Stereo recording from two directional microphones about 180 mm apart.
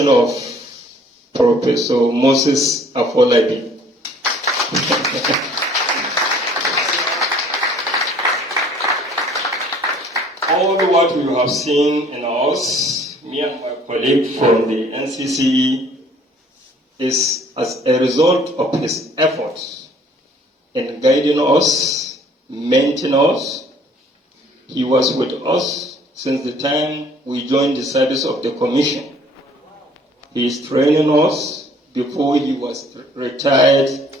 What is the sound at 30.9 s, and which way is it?
A man's voice, 15° right (ahead or behind).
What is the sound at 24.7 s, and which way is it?
A man's voice, 20° right (ahead or behind).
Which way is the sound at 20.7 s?
20° right (ahead or behind).